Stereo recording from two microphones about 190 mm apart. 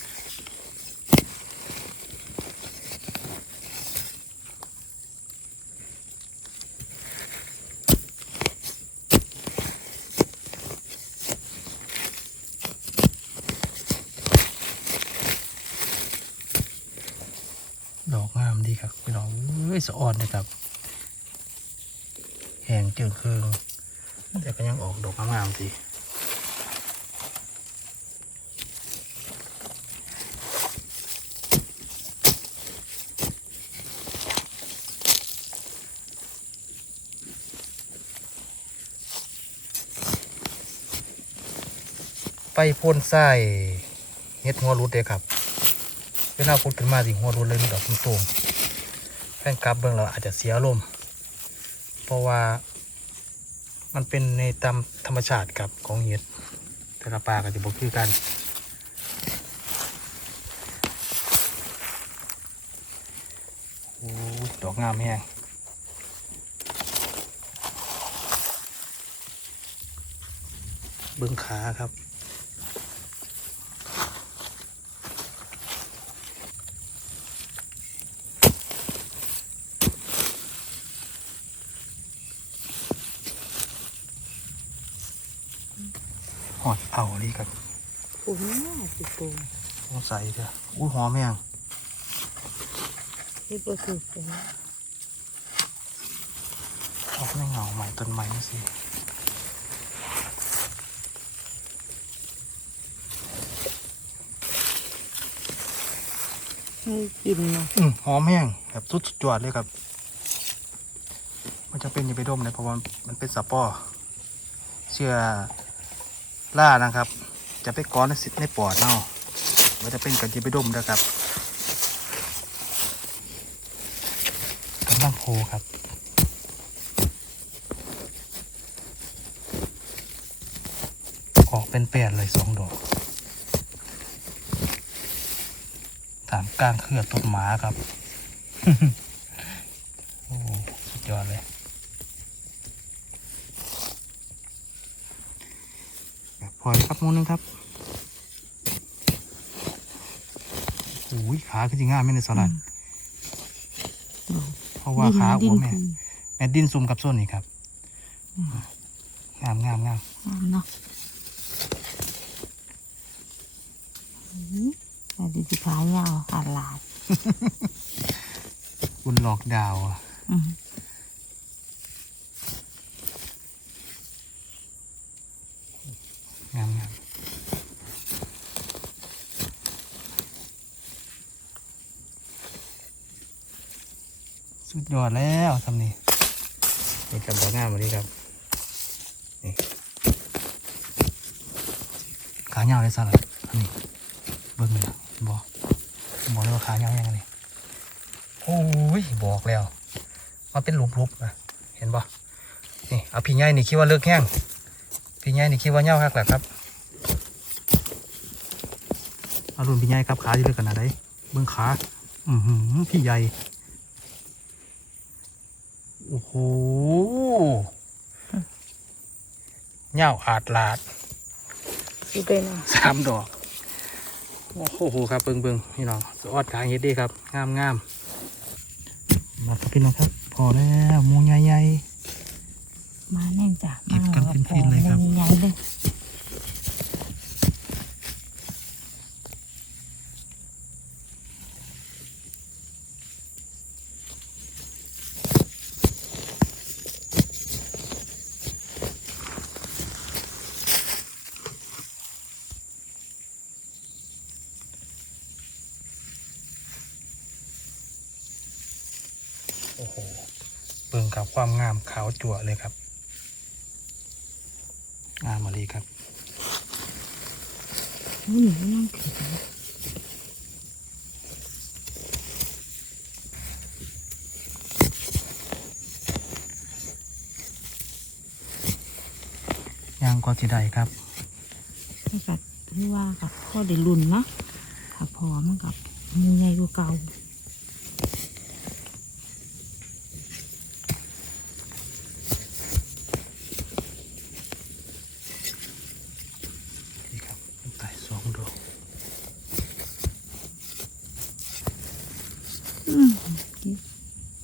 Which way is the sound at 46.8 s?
Centre (ahead or behind).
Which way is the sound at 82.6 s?
Centre (ahead or behind).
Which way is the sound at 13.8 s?
Centre (ahead or behind).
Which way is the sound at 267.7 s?
50° left (ahead or behind).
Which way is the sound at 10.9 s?
60° left (ahead or behind).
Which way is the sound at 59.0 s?
Centre (ahead or behind).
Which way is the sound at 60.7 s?
Centre (ahead or behind).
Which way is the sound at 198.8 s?
Centre (ahead or behind).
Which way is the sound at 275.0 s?
50° left (ahead or behind).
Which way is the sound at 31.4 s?
Centre (ahead or behind).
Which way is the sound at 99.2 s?
Centre (ahead or behind).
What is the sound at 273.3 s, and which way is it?
Horse, 55° left (ahead or behind).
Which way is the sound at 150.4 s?
25° left (ahead or behind).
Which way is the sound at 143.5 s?
15° left (ahead or behind).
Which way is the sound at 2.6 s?
55° left (ahead or behind).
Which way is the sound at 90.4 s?
10° left (ahead or behind).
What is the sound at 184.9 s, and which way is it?
Speech, 5° left (ahead or behind).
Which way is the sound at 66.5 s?
Centre (ahead or behind).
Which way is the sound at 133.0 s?
Centre (ahead or behind).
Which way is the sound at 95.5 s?
50° left (ahead or behind).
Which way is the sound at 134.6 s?
50° left (ahead or behind).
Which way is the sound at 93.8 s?
50° left (ahead or behind).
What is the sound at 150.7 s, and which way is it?
Snake, 35° left (ahead or behind).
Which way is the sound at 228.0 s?
20° right (ahead or behind).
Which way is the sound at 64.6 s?
5° left (ahead or behind).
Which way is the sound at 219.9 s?
10° left (ahead or behind).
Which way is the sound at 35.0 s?
30° left (ahead or behind).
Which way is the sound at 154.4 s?
Centre (ahead or behind).